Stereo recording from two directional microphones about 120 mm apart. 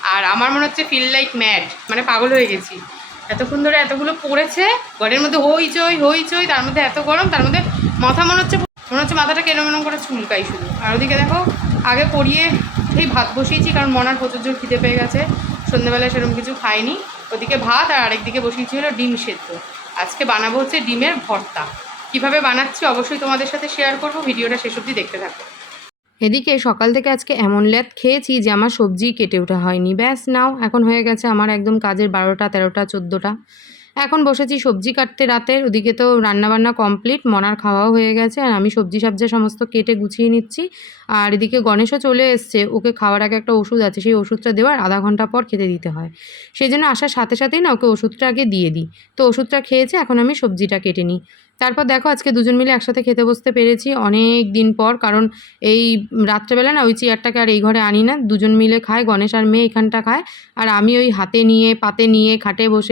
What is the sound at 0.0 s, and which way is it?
A woman's voice, 5° right (ahead or behind).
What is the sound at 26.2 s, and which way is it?
A woman's voice, 35° left (ahead or behind).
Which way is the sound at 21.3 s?
10° right (ahead or behind).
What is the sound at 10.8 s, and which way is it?
A woman's voice, 20° right (ahead or behind).